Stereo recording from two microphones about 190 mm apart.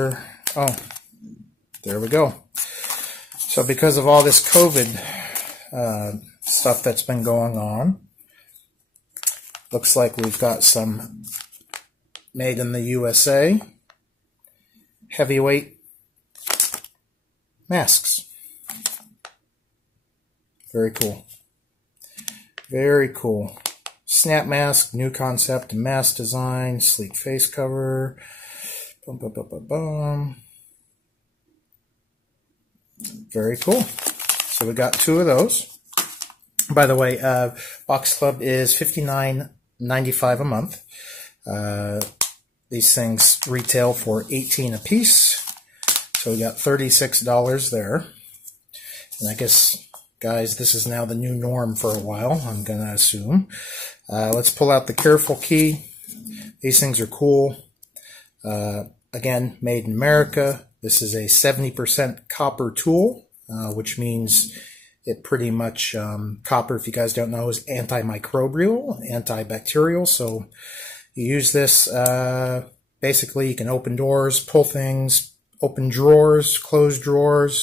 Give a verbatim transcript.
Oh, there we go. So because of all this COVID uh, stuff that's been going on, looks like we've got some made in the U S A heavyweight masks. Very cool. Very cool. Snap mask, new concept, mask design, sleek face cover. Boom, boom, boom, boom, boom. Very cool. So we got two of those. By the way, uh, Box Club is fifty-nine ninety-five a month. Uh, these things retail for eighteen a piece. So we got thirty-six dollars there. And I guess, guys, this is now the new norm for a while, I'm going to assume. Uh, let's pull out the Careful key. These things are cool. Uh, again, made in America. This is a seventy percent copper tool, uh, which means it pretty much, um, copper, if you guys don't know, is antimicrobial, antibacterial. So you use this, uh, basically you can open doors, pull things, open drawers, close drawers,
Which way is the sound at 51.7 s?
15° left (ahead or behind).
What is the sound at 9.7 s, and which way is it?
Speech, 10° left (ahead or behind).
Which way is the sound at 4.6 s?
10° left (ahead or behind).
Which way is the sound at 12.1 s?
10° left (ahead or behind).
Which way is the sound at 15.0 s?
10° left (ahead or behind).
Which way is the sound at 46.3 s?
10° left (ahead or behind).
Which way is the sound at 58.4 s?
10° left (ahead or behind).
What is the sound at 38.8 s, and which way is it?
Speech, 10° left (ahead or behind).